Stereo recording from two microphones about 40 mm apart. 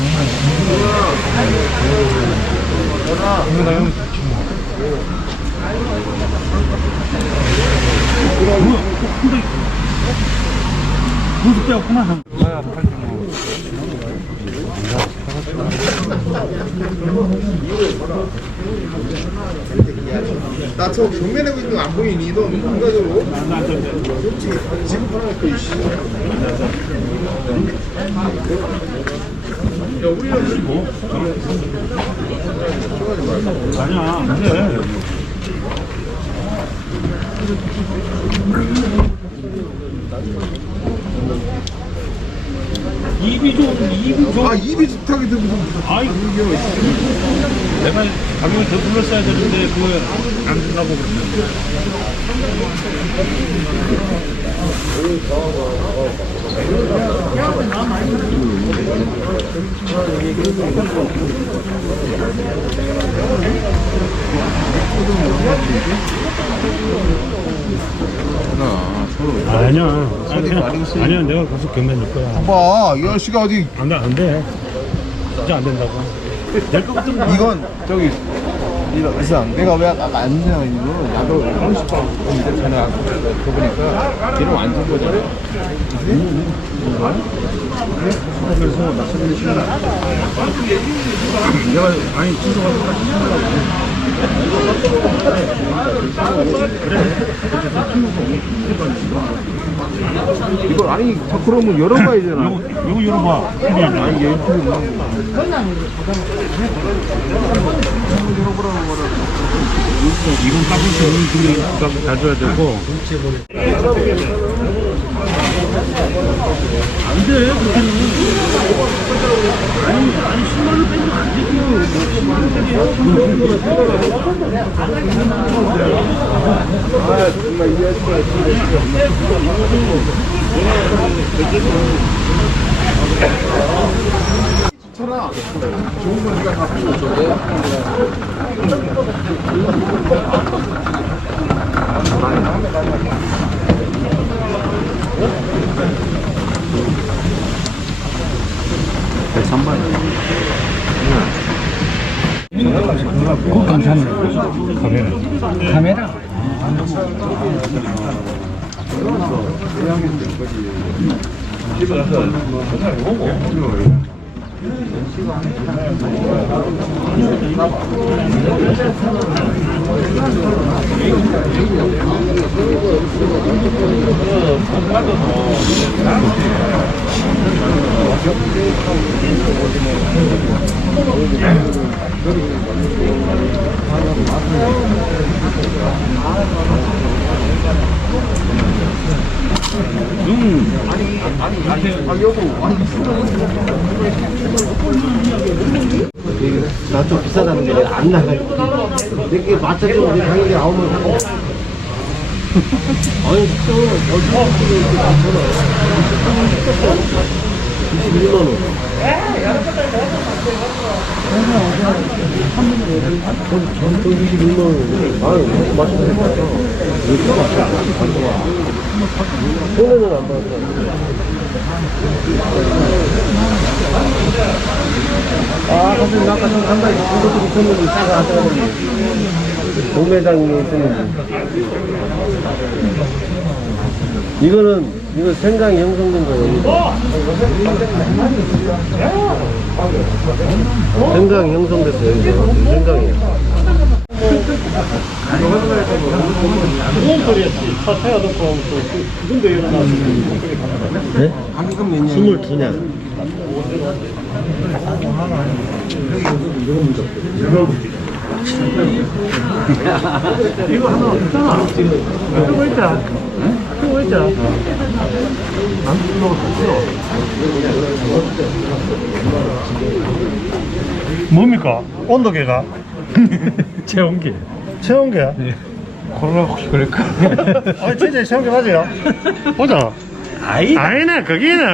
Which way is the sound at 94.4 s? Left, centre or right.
Right.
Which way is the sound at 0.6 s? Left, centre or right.
Right.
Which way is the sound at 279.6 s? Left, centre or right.
Centre.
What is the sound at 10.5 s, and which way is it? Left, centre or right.
Vehicle, centre.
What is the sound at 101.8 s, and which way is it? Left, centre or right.
Speech, right.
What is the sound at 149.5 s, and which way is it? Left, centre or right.
Vehicle, right.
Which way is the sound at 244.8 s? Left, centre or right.
Centre.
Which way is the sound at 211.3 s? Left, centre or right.
Right.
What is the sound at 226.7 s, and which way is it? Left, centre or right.
Speech, centre.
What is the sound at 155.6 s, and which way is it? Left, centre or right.
Speech, right.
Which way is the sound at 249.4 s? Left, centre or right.
Right.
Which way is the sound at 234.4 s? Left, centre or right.
Right.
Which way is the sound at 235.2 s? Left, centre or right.
Right.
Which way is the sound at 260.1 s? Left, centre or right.
Right.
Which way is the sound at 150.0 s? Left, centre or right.
Right.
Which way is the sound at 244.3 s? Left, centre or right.
Right.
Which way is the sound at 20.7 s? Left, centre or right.
Left.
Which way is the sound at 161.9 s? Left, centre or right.
Right.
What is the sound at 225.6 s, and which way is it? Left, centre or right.
Speech, right.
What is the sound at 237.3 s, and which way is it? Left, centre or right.
Speech, centre.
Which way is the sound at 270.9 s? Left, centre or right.
Right.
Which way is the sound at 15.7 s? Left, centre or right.
Right.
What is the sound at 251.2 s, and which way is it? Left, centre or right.
Speech, centre.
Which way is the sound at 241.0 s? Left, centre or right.
Right.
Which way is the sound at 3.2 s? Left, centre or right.
Centre.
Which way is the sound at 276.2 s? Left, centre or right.
Centre.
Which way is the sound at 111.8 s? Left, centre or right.
Right.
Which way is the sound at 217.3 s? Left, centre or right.
Right.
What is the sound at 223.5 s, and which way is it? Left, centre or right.
Speech, centre.